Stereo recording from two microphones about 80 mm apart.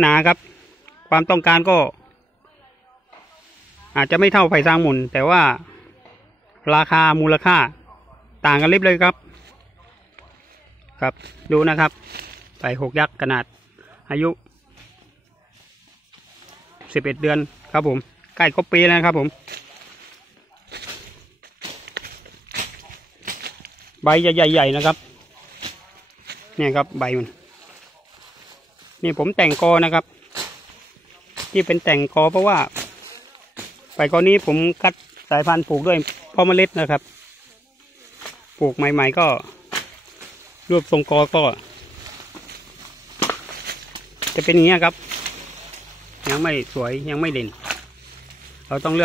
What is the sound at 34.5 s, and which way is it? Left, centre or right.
Speech, left.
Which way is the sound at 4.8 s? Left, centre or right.
Left.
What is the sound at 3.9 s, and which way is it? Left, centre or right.
Speech, centre.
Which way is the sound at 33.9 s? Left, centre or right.
Centre.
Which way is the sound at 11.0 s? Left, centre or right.
Centre.